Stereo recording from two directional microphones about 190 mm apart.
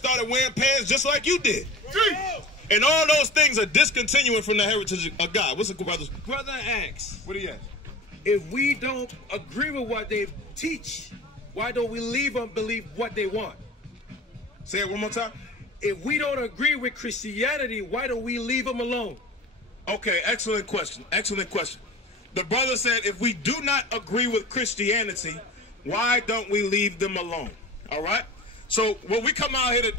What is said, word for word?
started wearing pants just like you did. And all those things are discontinuing from the heritage of God. What's the brother? Brother asks. What do you ask? If we don't agree with what they teach, why don't we leave them believe what they want? Say it one more time. If we don't agree with Christianity, why don't we leave them alone? Okay, excellent question. Excellent question. The brother said, if we do not agree with Christianity, why don't we leave them alone? All right? So what we come out here to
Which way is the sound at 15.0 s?
35° left (ahead or behind).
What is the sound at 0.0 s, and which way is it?
A man's voice, 40° left (ahead or behind).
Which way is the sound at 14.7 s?
40° left (ahead or behind).